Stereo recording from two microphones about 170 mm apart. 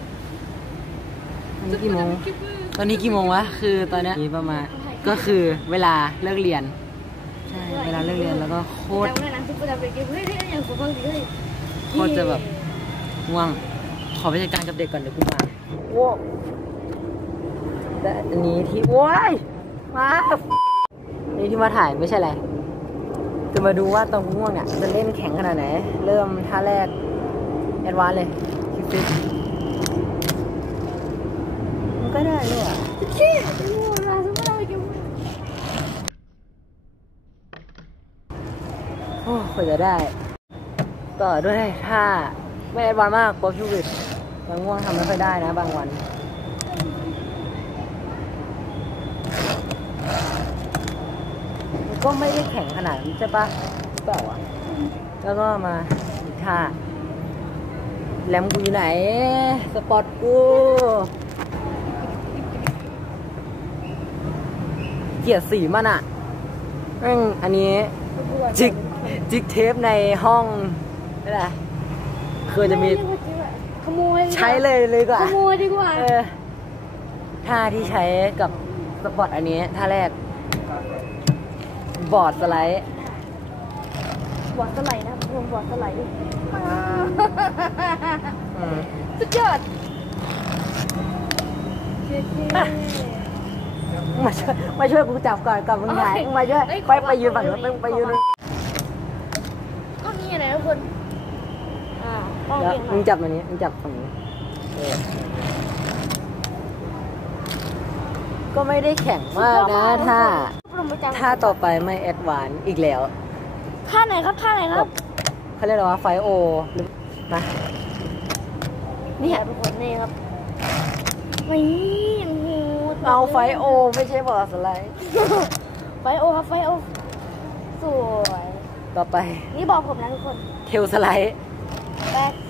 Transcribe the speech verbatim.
ตอนนี้กี่โมงตอนนี้กี่โมงวะคือตอนนี้ประมาณก็คือเวลาเลิกเรียนใช่เวลาเลิกเรียนแล้วก็โคตรโคตรจะแบบง่วงขอไปจัดการกับเด็กก่อนเดี๋ยวกูมาโว้แต่อันนี้ที่โว้ยมานี่ที่มาถ่ายไม่ใช่อะไรจะมาดูว่าตอนง่วงเนี่ยจะเล่นแข็งขนาดไหนเริ่มท่าแรกแอดวานซ์เลยคิดฟิตมันก็ได้ด้วยอ่ะโอ้ควรจะได้ต่อด้วยท่าไม่แอดวานซ์มากโป๊ปชูวิตบางง่วงทำไม่ค่อยได้นะบางวันก็ไม่ได้แข็งขนาดนั้นใช่ปะเปล่าอ่ะแล้วก็มาอีกท่าแหลมกูอยู่ไหนสปอตกูเกลียดสีมันอ่ะแม่งอันนี้จิกจิกเทปในห้องนี่แหละคือจะมีขโมยใช้เลยเลยกว่าขโมยดีกว่าเออท่าที่ใช้กับสปอตอันนี้ท่าแรกบอร์ดสไลด์บอร์ดสไลด์นะรวมบอร์ดสไลด์สุดยอดมาช่วยมาช่วยกูจับก่อนก่อนมึงถ่ายมาช่วยไปไปยืนฝั่งนู้นไปยืนก็มีอะไรทุกคนแล้วมึงจับอันนี้มึงจับฝั่งนี้ก็ไม่ได้แข็งมากนะถ้าถ้าต่อไปไม่แอดวานซ์อีกแล้วท่าไหนครับท่าไหนครับเขาเรียกว่าไฟโอนะนี่ทุกคนนี่ครับไม่เอาไฟโอไม่ใช่บอร์ดสไลด์ไฟโอครับไฟโอสวยต่อไปนี่บอกผมนะทุกคนเทลสไลด์แบ็ค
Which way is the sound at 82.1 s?
10° right (ahead or behind).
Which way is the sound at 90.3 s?
25° left (ahead or behind).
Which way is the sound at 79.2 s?
Centre (ahead or behind).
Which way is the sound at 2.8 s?
Centre (ahead or behind).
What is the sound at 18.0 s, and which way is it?
Speech, 15° right (ahead or behind).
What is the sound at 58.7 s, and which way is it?
Speech, 20° right (ahead or behind).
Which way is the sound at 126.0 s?
35° left (ahead or behind).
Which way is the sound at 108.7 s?
15° right (ahead or behind).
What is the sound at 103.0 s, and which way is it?
Speech, centre (ahead or behind).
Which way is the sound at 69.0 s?
Centre (ahead or behind).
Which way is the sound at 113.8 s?
30° left (ahead or behind).